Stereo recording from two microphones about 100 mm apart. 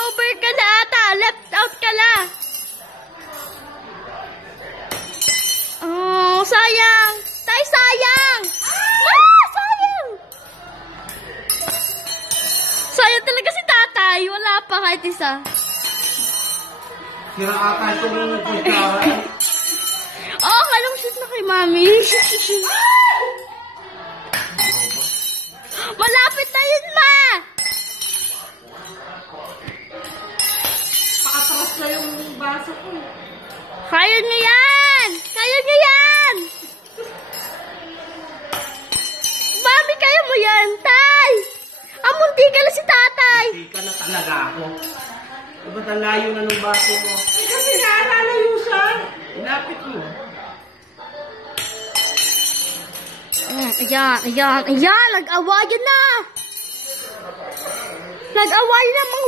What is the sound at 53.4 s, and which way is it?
Jingle bell, 30° right (ahead or behind).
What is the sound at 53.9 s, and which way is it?
Jingle bell, 10° right (ahead or behind).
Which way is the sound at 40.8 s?
15° right (ahead or behind).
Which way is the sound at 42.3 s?
25° right (ahead or behind).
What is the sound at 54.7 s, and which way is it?
A woman's voice, 30° right (ahead or behind).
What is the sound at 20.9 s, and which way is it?
Speech, 35° right (ahead or behind).